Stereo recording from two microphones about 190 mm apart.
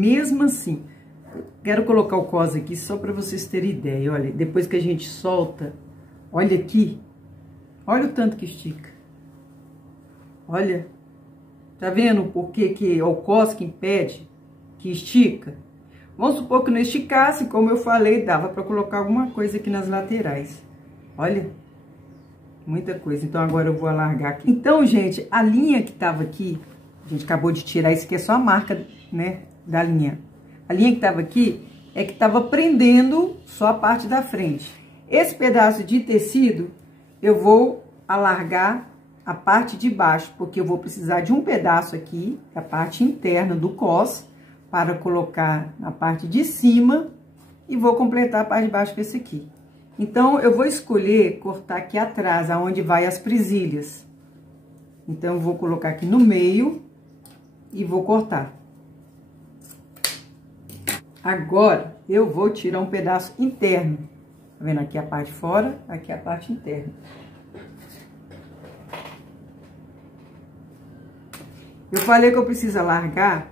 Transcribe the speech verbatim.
Mesmo assim, quero colocar o cos aqui só para vocês terem ideia. Olha, depois que a gente solta, olha aqui, olha o tanto que estica. Olha, tá vendo por que que é o cos que impede que estica? Vamos supor que não esticasse, como eu falei, dava para colocar alguma coisa aqui nas laterais. Olha, muita coisa. Então agora eu vou alargar aqui. Então, gente, a linha que tava aqui, a gente acabou de tirar, isso aqui é só a marca, né, da linha. A linha que tava aqui é que tava prendendo só a parte da frente. Esse pedaço de tecido, eu vou alargar a parte de baixo, porque eu vou precisar de um pedaço aqui, da parte interna do cos, para colocar na parte de cima e vou completar a parte de baixo com esse aqui. Então, eu vou escolher cortar aqui atrás, aonde vai as presilhas. Então, eu vou colocar aqui no meio e vou cortar. Agora, eu vou tirar um pedaço interno. Tá vendo? Aqui a parte de fora, aqui a parte interna. Eu falei que eu preciso alargar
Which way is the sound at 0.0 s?
10° left (ahead or behind).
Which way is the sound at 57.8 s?
20° left (ahead or behind).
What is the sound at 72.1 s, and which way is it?
Speech, 15° left (ahead or behind).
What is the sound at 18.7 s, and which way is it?
Speech, 10° left (ahead or behind).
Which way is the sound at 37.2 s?
15° left (ahead or behind).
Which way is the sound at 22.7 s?
10° left (ahead or behind).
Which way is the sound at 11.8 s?
10° left (ahead or behind).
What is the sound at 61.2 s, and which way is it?
Speech, 25° left (ahead or behind).